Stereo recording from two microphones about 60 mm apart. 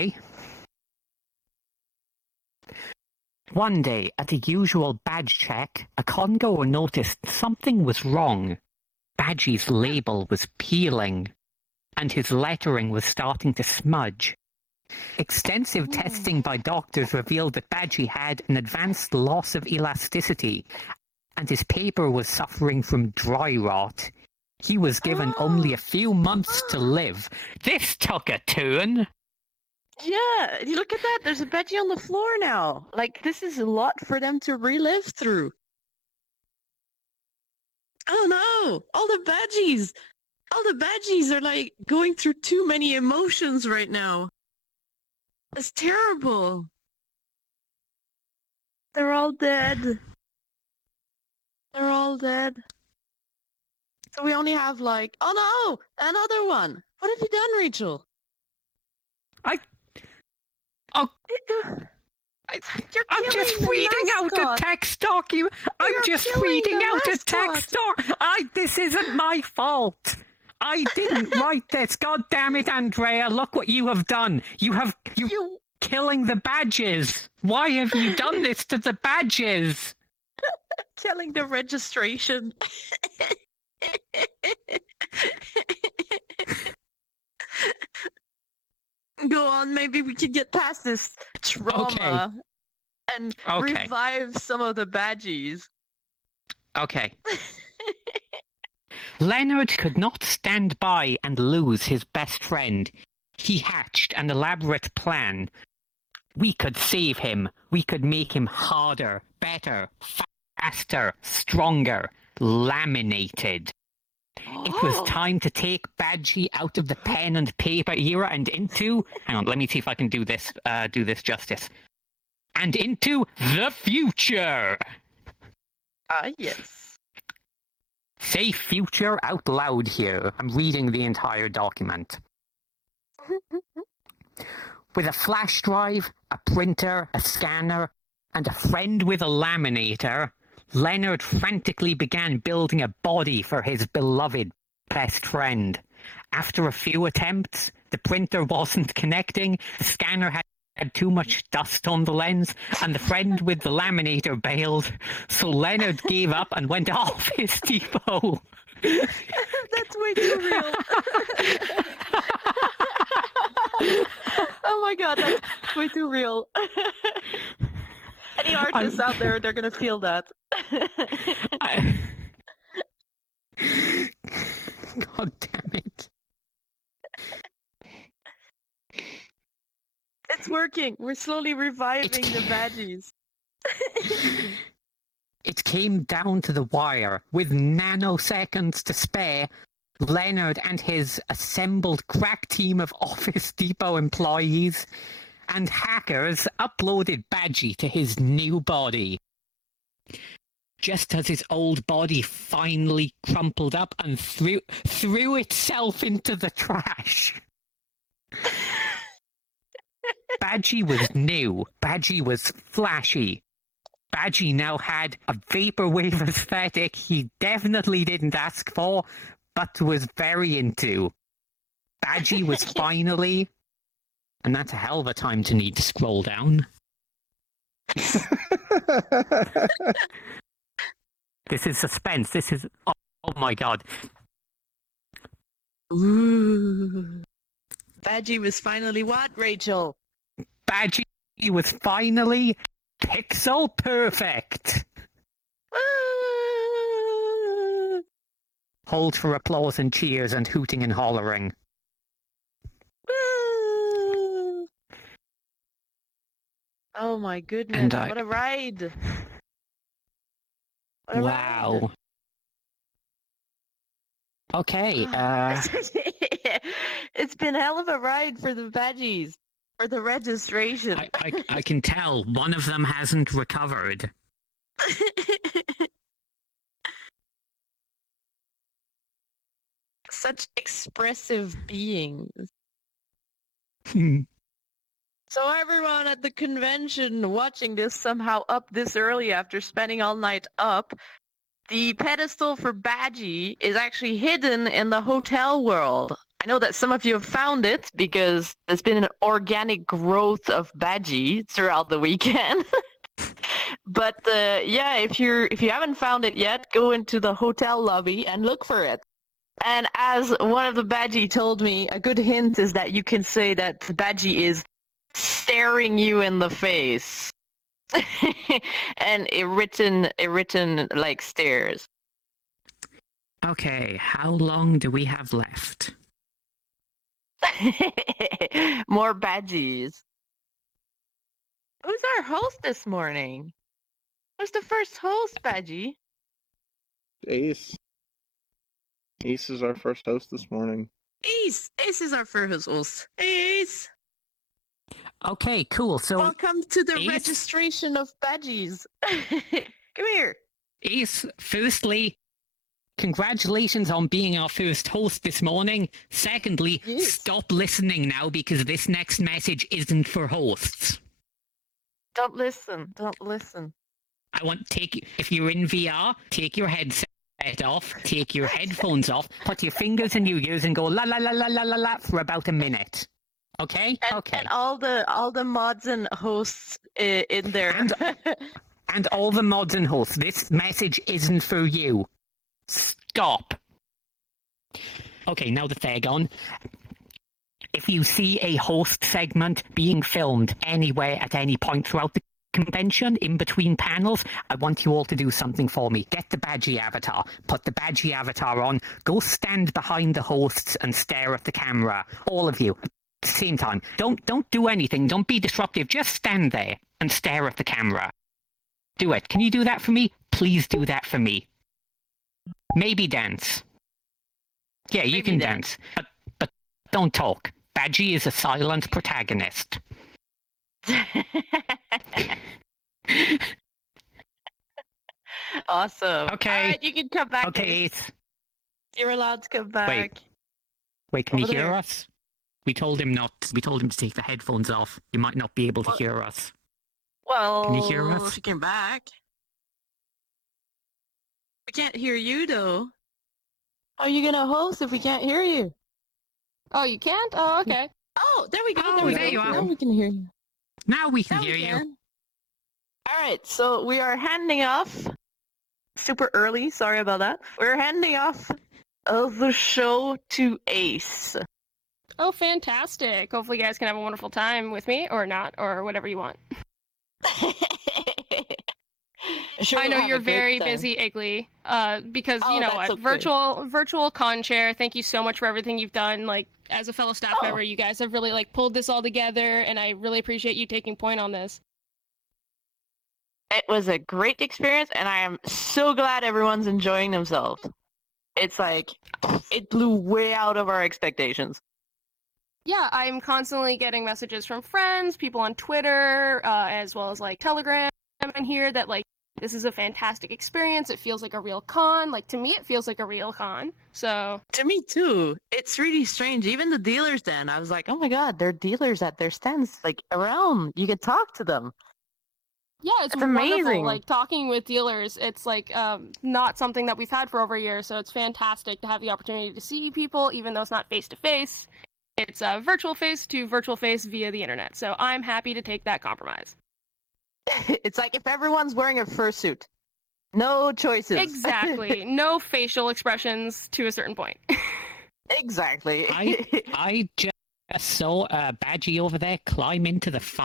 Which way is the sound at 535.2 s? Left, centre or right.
Left.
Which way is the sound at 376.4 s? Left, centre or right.
Centre.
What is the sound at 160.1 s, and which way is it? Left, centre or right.
Speech, centre.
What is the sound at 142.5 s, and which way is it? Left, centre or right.
Speech, left.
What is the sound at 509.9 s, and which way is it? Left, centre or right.
Speech, left.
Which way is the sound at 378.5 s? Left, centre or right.
Left.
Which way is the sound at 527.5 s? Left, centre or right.
Left.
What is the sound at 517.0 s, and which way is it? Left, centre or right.
Speech, right.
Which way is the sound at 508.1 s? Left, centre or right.
Left.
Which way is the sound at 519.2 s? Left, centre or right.
Right.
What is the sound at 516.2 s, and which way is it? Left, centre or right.
A woman's voice, right.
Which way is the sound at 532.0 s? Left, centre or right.
Right.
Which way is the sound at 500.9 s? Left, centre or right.
Right.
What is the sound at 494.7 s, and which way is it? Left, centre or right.
Speech, right.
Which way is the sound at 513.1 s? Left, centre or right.
Centre.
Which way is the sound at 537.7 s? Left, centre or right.
Centre.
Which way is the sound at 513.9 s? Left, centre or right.
Right.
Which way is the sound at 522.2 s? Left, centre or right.
Centre.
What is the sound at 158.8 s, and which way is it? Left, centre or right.
Speech, left.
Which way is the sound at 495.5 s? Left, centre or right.
Right.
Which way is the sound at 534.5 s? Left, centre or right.
Right.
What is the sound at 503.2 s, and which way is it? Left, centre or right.
A woman's voice, right.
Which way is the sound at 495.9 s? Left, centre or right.
Right.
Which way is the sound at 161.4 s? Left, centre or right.
Centre.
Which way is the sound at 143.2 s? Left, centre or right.
Left.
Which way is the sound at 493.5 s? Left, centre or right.
Right.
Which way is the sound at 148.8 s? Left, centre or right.
Left.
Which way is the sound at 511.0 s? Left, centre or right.
Left.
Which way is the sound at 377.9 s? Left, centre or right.
Centre.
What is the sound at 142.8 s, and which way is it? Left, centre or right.
Speech, left.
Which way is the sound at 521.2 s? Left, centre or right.
Right.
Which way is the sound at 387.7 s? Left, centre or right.
Left.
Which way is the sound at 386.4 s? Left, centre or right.
Left.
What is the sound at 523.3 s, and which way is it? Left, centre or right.
A woman's voice, right.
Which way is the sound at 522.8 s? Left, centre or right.
Right.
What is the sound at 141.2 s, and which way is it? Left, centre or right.
Speech, left.